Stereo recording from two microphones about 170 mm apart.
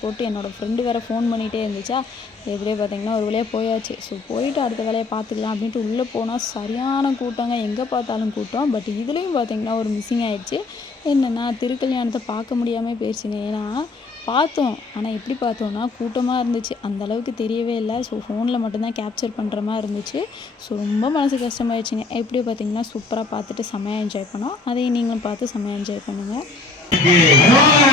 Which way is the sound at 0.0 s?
30° left (ahead or behind).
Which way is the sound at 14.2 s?
30° left (ahead or behind).